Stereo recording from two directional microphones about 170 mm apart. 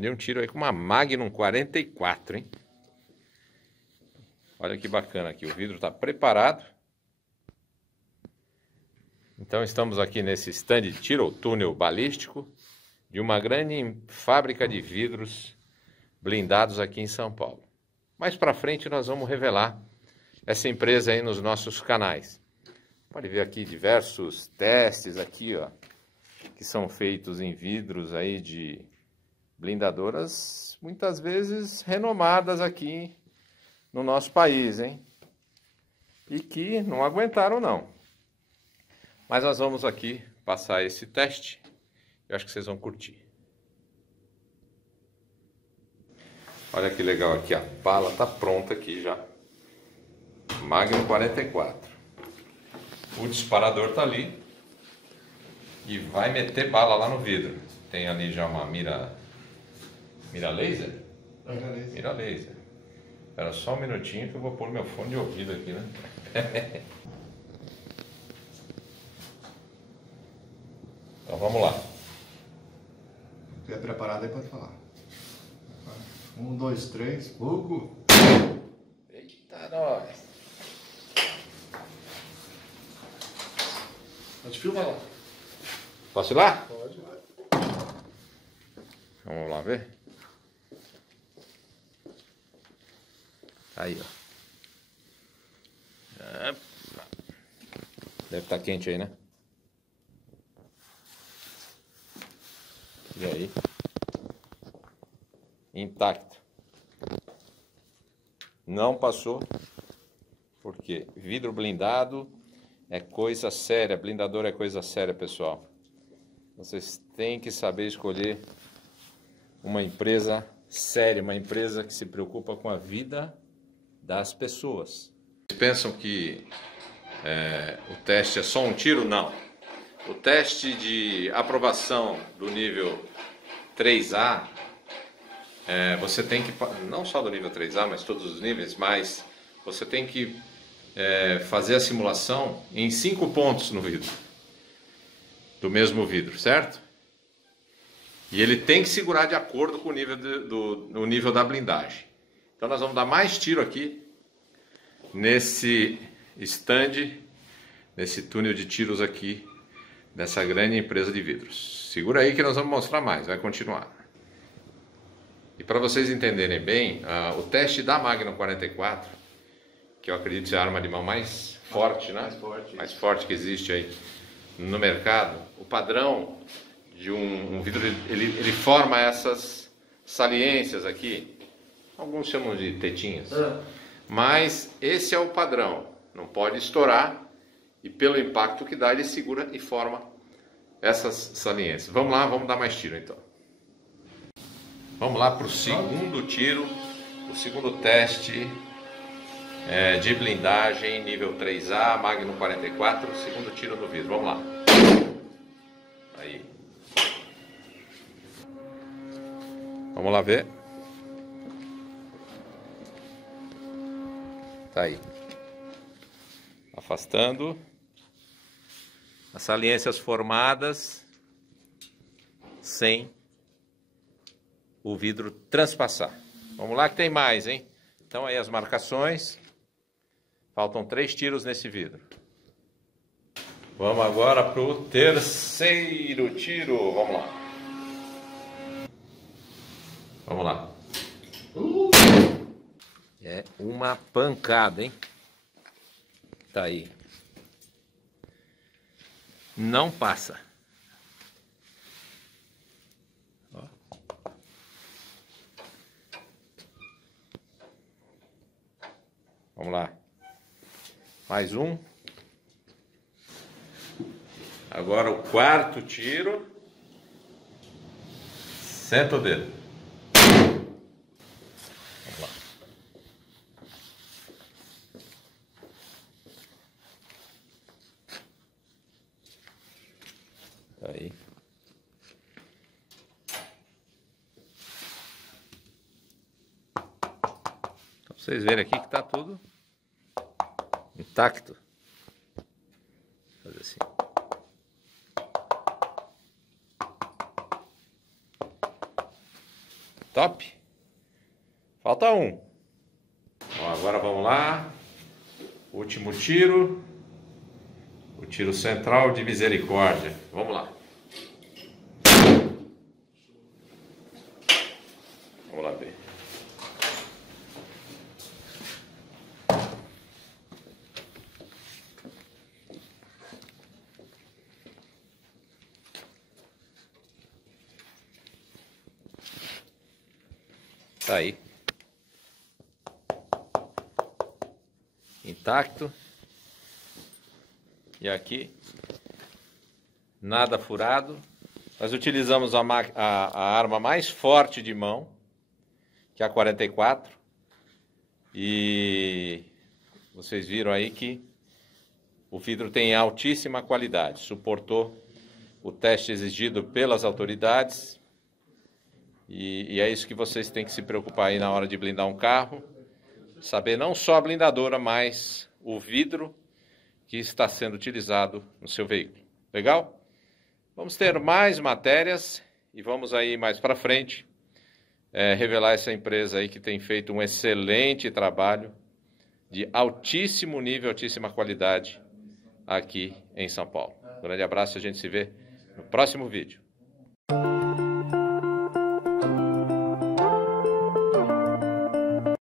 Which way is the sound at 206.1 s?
Centre (ahead or behind).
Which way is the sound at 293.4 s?
10° left (ahead or behind).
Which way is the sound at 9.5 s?
10° left (ahead or behind).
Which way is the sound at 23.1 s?
20° left (ahead or behind).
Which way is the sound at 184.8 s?
5° right (ahead or behind).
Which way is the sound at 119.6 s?
25° left (ahead or behind).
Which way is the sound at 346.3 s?
5° left (ahead or behind).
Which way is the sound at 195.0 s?
5° left (ahead or behind).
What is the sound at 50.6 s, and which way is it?
Speech, 10° left (ahead or behind).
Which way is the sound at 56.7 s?
5° left (ahead or behind).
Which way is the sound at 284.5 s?
Centre (ahead or behind).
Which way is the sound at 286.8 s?
Centre (ahead or behind).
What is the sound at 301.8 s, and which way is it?
Speech, 5° left (ahead or behind).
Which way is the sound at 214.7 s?
20° left (ahead or behind).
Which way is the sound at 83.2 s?
Centre (ahead or behind).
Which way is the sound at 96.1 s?
Centre (ahead or behind).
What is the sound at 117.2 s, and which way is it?
Speech, 5° right (ahead or behind).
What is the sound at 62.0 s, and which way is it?
Speech, 10° left (ahead or behind).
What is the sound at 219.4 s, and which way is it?
Speech, 15° left (ahead or behind).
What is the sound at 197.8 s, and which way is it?
Hum, centre (ahead or behind).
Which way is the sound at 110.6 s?
5° left (ahead or behind).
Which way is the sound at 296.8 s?
20° left (ahead or behind).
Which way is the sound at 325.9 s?
65° right (ahead or behind).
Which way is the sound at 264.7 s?
Centre (ahead or behind).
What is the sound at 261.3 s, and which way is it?
Speech, 15° left (ahead or behind).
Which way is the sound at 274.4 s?
Centre (ahead or behind).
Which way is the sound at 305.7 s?
10° left (ahead or behind).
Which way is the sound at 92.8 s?
Centre (ahead or behind).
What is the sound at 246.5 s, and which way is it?
Speech, 30° left (ahead or behind).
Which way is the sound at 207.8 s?
Centre (ahead or behind).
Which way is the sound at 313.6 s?
Centre (ahead or behind).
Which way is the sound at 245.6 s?
60° right (ahead or behind).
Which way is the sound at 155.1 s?
5° left (ahead or behind).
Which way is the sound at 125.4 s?
Centre (ahead or behind).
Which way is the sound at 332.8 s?
5° left (ahead or behind).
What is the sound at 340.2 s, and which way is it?
Speech, 10° left (ahead or behind).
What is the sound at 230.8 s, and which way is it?
Speech, 15° left (ahead or behind).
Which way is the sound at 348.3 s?
5° left (ahead or behind).